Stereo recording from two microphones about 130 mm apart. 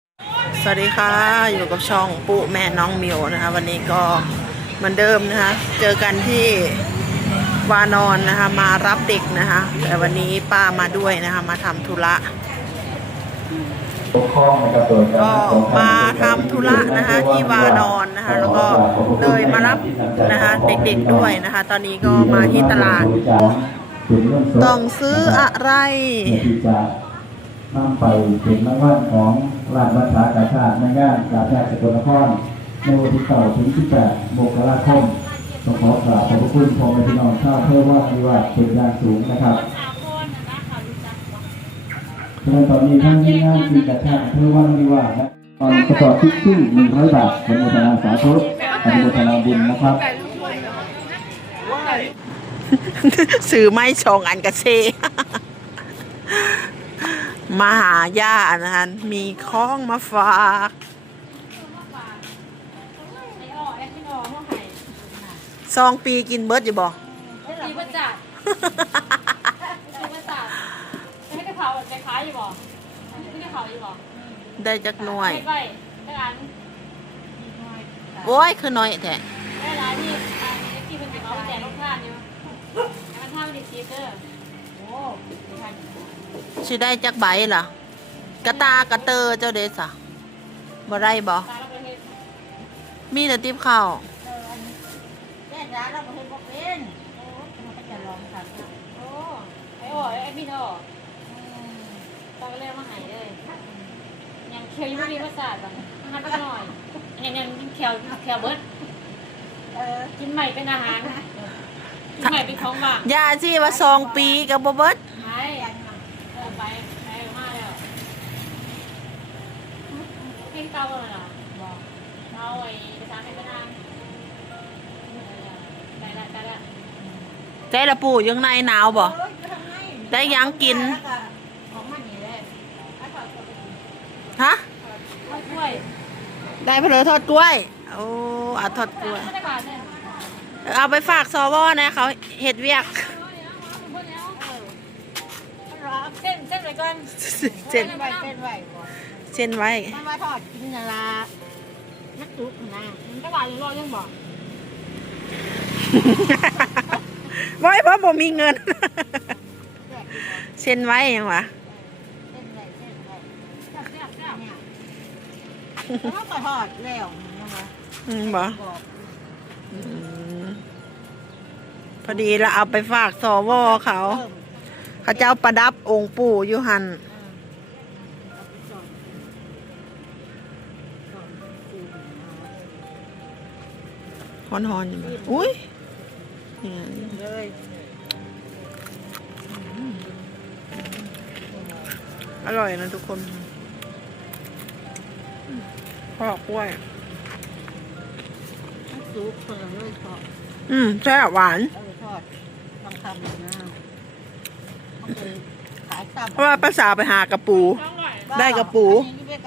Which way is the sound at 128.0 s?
20° right (ahead or behind).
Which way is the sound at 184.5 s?
45° left (ahead or behind).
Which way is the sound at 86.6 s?
35° left (ahead or behind).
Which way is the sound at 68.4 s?
10° left (ahead or behind).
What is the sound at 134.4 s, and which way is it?
Speech, 25° left (ahead or behind).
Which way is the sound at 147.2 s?
Centre (ahead or behind).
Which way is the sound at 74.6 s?
20° left (ahead or behind).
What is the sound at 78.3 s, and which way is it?
Speech, 30° left (ahead or behind).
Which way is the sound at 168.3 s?
5° left (ahead or behind).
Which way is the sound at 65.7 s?
20° left (ahead or behind).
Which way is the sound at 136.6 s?
80° left.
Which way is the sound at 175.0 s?
30° left (ahead or behind).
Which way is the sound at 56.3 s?
10° left (ahead or behind).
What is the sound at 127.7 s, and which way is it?
Speech, centre (ahead or behind).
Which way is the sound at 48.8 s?
25° left (ahead or behind).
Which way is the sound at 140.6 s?
5° right (ahead or behind).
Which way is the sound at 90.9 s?
30° left (ahead or behind).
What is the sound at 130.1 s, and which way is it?
A woman's voice, 10° left (ahead or behind).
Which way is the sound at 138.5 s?
Centre (ahead or behind).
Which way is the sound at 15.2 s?
Centre (ahead or behind).